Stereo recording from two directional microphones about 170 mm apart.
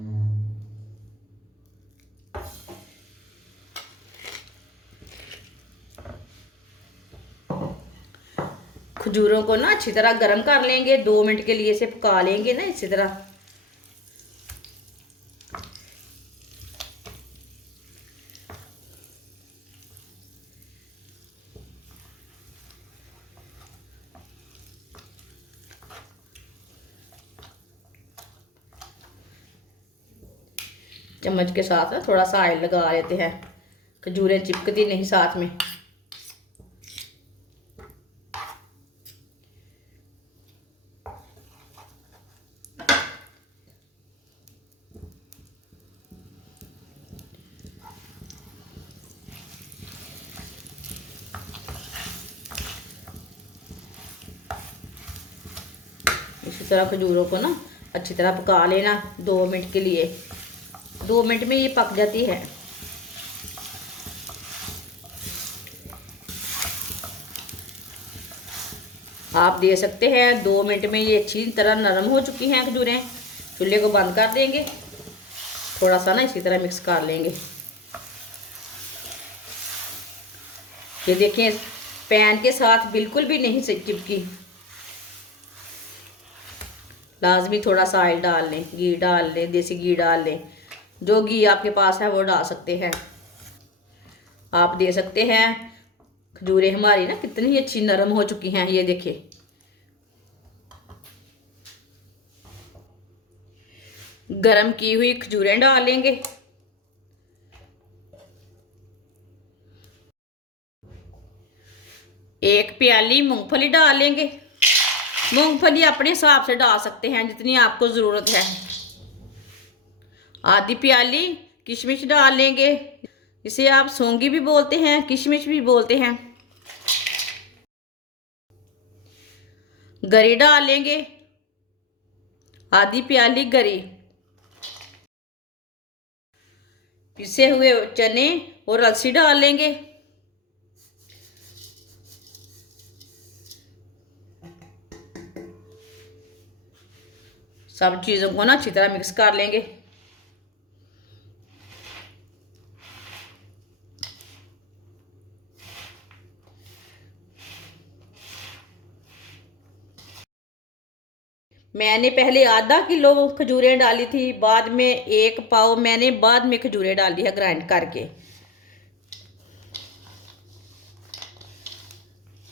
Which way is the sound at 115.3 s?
75° left (ahead or behind).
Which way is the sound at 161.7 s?
55° left (ahead or behind).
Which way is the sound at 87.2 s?
75° left (ahead or behind).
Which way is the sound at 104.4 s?
80° left.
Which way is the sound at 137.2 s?
70° left (ahead or behind).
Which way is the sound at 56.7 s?
60° left (ahead or behind).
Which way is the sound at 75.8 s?
75° left (ahead or behind).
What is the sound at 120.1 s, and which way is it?
A woman's voice, 80° left.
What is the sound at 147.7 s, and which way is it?
A woman's voice, 75° left (ahead or behind).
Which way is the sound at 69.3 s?
75° left (ahead or behind).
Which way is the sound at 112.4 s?
75° left (ahead or behind).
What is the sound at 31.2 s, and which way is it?
A woman's voice, 65° left (ahead or behind).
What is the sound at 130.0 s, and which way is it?
A woman's voice, 80° left.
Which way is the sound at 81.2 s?
70° left (ahead or behind).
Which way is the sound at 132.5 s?
85° left.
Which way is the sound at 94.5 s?
70° left (ahead or behind).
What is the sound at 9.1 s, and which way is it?
A woman's voice, 70° left (ahead or behind).